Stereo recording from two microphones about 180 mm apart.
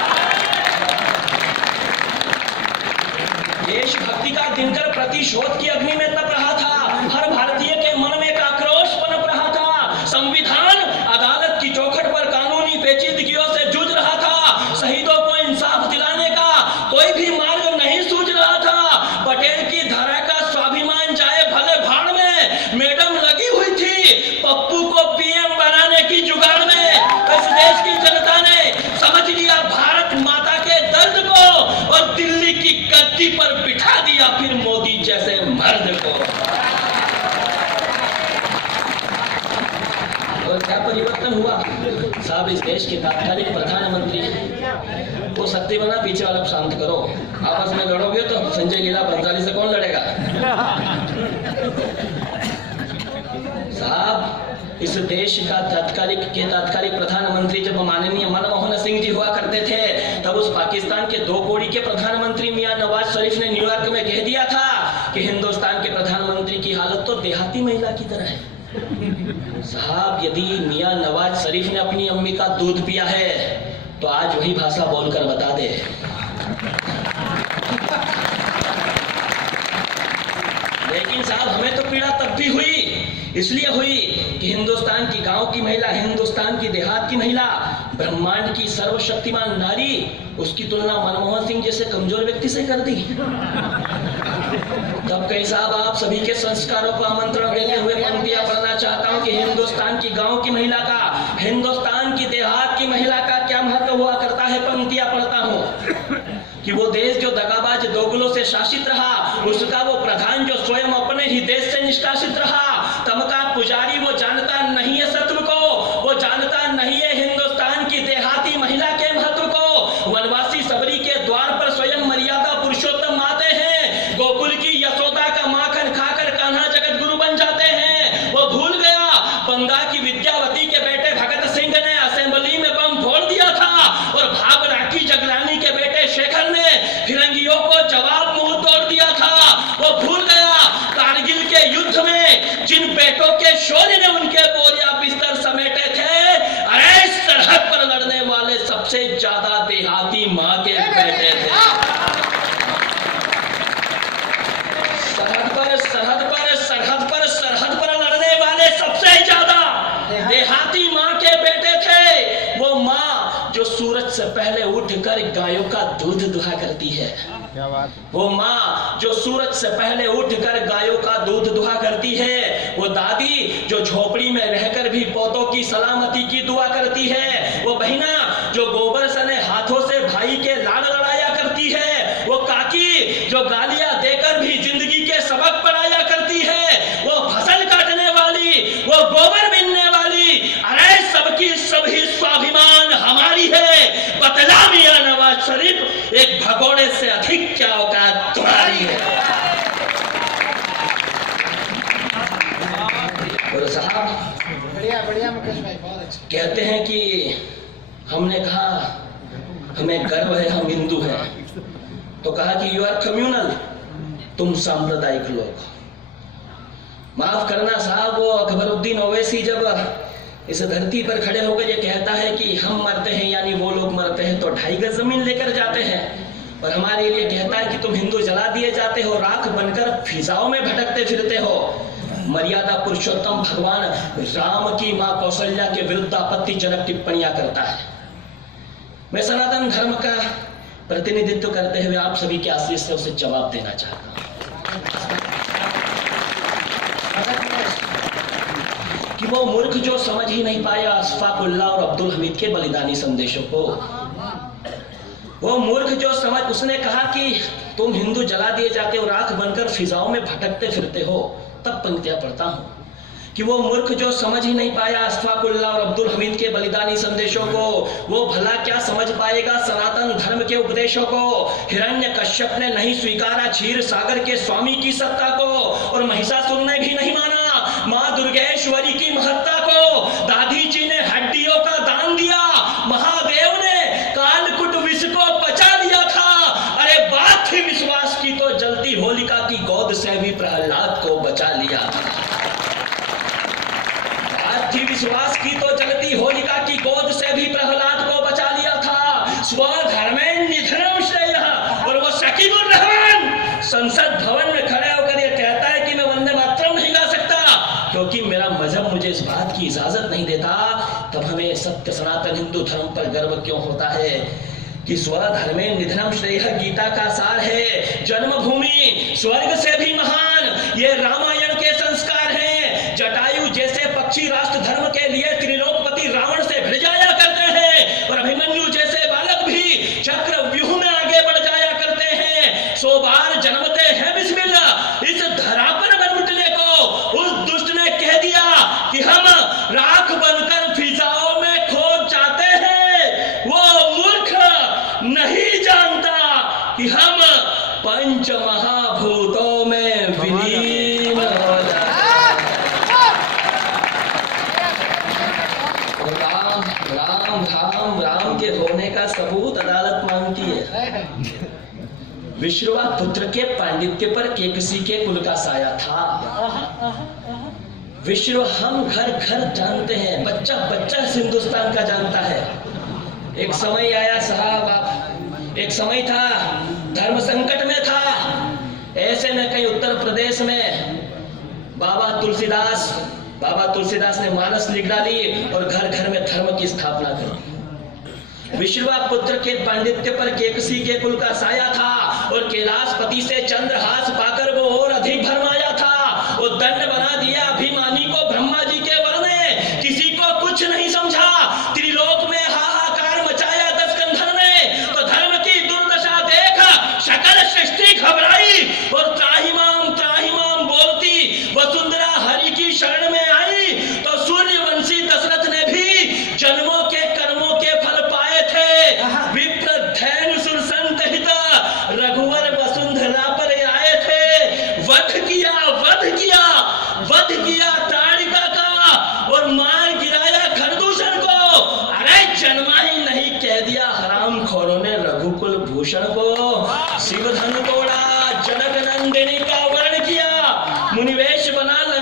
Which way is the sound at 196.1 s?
50° right (ahead or behind).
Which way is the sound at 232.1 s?
50° right (ahead or behind).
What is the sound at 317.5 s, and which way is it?
A man's voice, 55° right (ahead or behind).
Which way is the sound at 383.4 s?
55° right (ahead or behind).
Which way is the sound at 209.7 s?
55° right (ahead or behind).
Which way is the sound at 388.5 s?
55° right (ahead or behind).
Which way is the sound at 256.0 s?
50° right (ahead or behind).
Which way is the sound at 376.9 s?
55° right (ahead or behind).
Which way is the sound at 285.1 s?
55° right (ahead or behind).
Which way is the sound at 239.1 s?
50° right (ahead or behind).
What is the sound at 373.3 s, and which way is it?
A man's voice, 55° right (ahead or behind).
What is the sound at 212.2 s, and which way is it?
Speech, 50° right (ahead or behind).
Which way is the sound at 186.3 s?
50° right (ahead or behind).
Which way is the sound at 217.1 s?
55° right (ahead or behind).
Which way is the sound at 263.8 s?
50° right (ahead or behind).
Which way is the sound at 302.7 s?
50° right (ahead or behind).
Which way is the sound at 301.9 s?
50° right (ahead or behind).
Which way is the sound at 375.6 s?
55° right (ahead or behind).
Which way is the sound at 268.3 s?
50° right (ahead or behind).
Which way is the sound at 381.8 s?
55° right (ahead or behind).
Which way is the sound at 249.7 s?
50° right (ahead or behind).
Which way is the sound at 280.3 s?
55° right (ahead or behind).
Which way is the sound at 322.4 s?
55° right (ahead or behind).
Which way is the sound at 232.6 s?
50° right (ahead or behind).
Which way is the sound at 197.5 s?
50° right (ahead or behind).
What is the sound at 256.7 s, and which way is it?
Speech, 50° right (ahead or behind).